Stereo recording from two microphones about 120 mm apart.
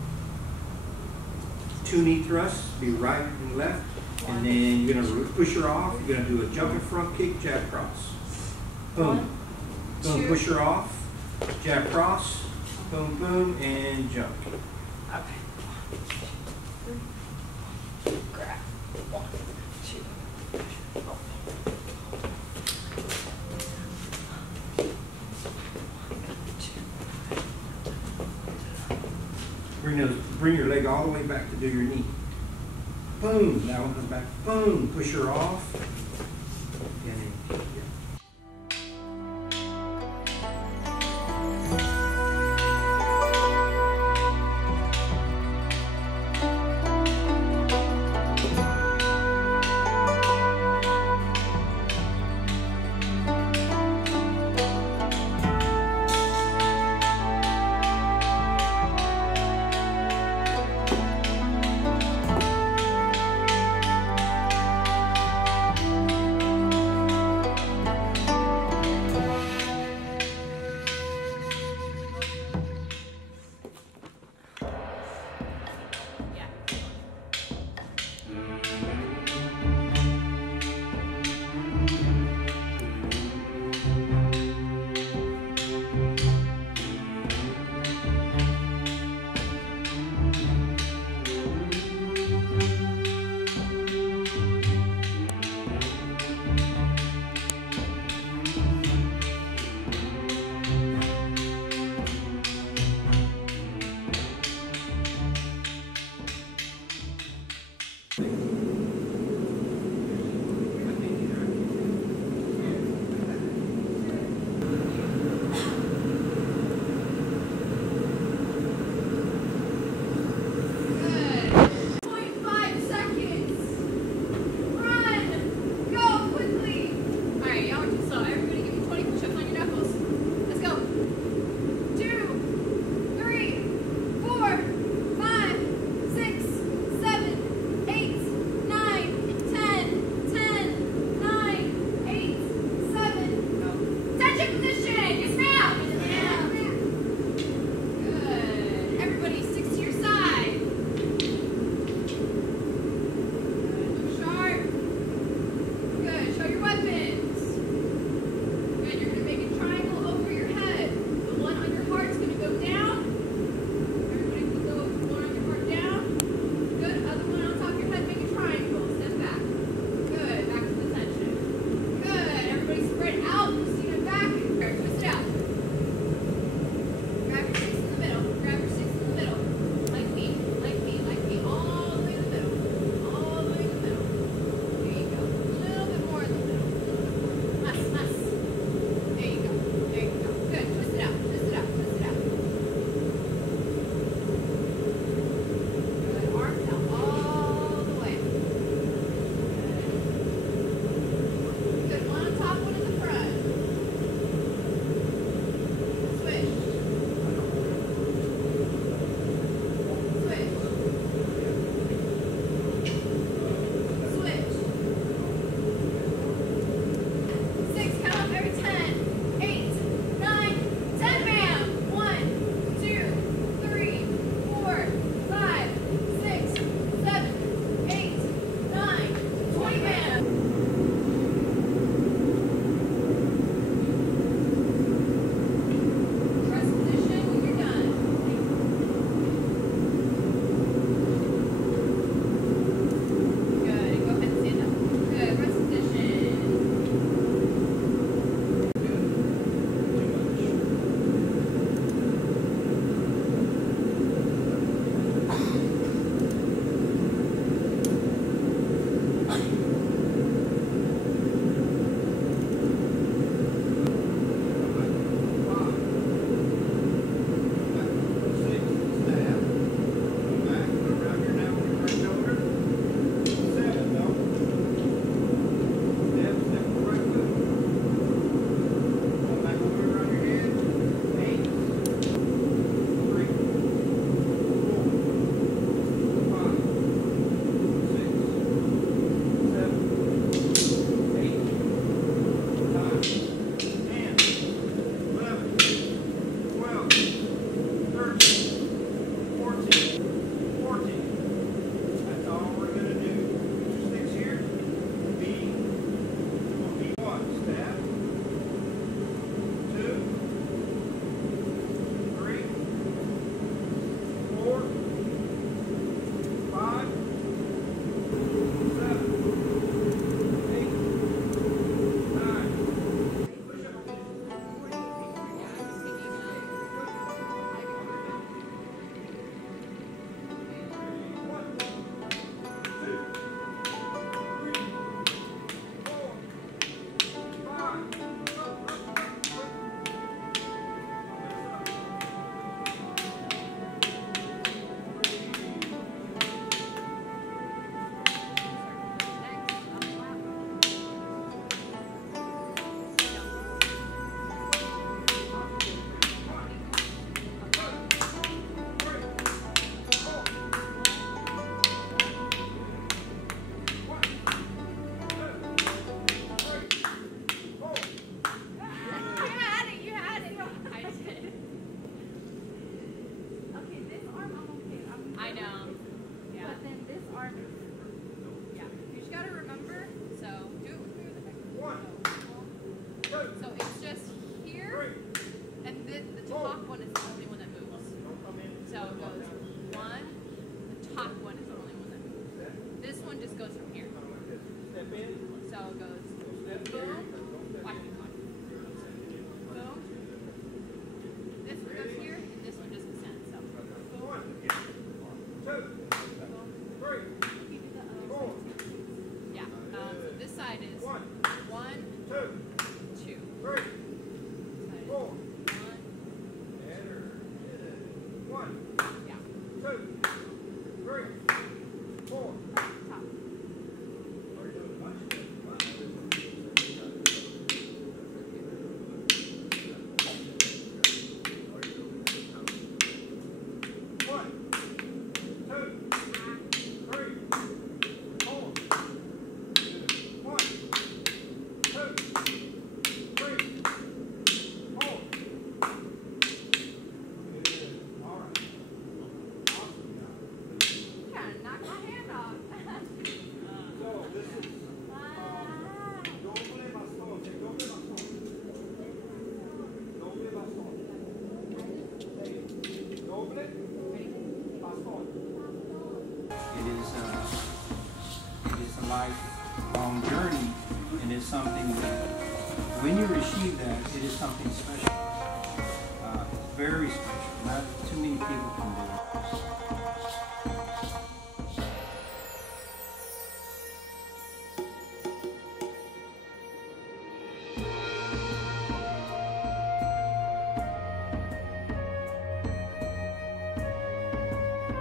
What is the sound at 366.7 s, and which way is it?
Finger snapping, 5° right (ahead or behind).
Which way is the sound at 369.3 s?
5° right (ahead or behind).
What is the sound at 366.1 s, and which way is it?
Music, 5° right (ahead or behind).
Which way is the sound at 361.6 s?
Centre (ahead or behind).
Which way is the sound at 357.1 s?
5° right (ahead or behind).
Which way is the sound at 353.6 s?
5° right (ahead or behind).